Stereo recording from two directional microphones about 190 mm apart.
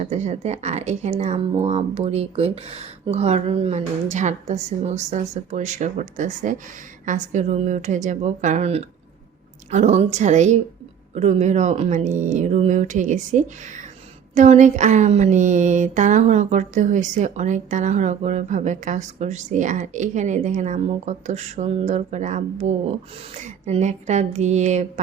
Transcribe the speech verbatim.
সাথে সাথে। আর এখানে আম্মু আব্বুরি ঘর মানে ঝাড়তেছে, মুছতেছে, পরিষ্কার করতেছে। আজকে রুমে উঠে যাব, কারণ রং ছাড়াই রুমে রং মানে রুমে উঠে গেছি। তো অনেক মানে তাড়াহুড়া করতে হয়েছে, অনেক তাড়াহুড়া করে ভাবে কাজ করছি। আর এখানে দেখেন আম্মু কত সুন্দর করে আব্বু ন্যাকড়া দিয়ে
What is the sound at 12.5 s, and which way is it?
Speech, 35° right (ahead or behind).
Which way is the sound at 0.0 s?
35° right (ahead or behind).